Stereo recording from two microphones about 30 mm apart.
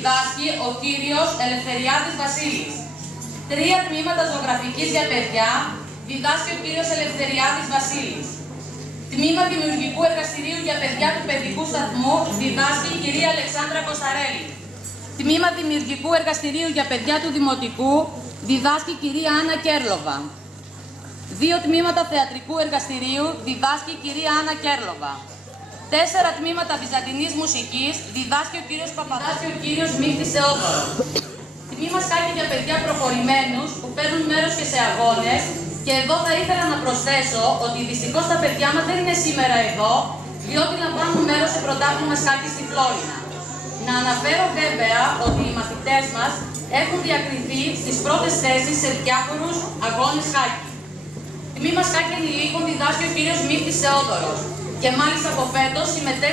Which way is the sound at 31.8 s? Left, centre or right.
Centre.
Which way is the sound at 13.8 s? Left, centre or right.
Centre.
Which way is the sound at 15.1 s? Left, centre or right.
Centre.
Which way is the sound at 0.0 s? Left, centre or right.
Centre.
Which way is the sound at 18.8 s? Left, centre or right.
Right.